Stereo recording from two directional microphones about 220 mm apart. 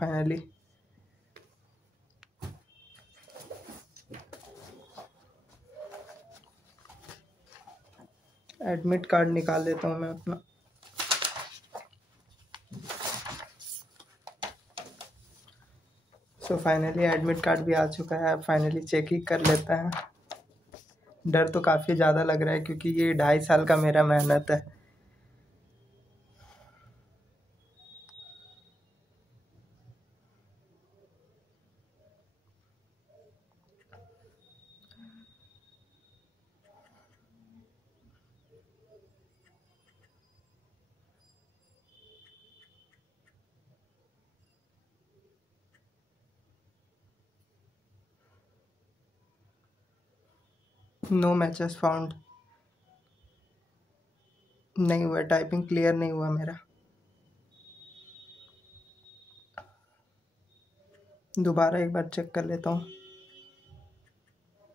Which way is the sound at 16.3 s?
5° left (ahead or behind).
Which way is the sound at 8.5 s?
Centre (ahead or behind).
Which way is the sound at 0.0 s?
5° left (ahead or behind).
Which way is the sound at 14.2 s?
20° right (ahead or behind).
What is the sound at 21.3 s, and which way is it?
Speech, 10° left (ahead or behind).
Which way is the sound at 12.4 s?
20° right (ahead or behind).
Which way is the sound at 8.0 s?
5° right (ahead or behind).